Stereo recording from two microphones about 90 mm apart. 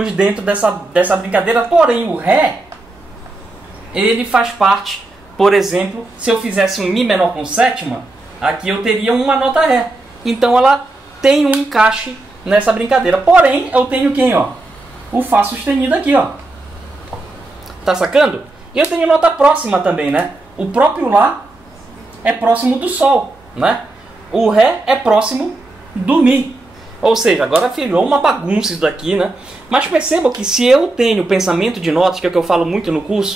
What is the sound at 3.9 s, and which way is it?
Speech, 15° right (ahead or behind).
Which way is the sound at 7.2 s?
15° right (ahead or behind).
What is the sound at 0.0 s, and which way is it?
Speech, 10° right (ahead or behind).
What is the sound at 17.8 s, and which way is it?
Speech, 5° right (ahead or behind).